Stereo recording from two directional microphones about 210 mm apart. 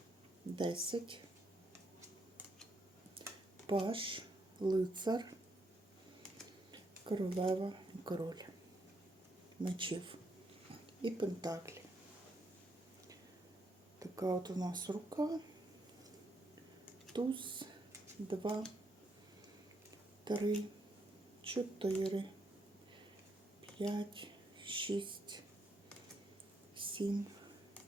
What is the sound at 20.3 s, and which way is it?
Speech, 20° right (ahead or behind).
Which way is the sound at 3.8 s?
25° right (ahead or behind).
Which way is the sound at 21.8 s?
25° right (ahead or behind).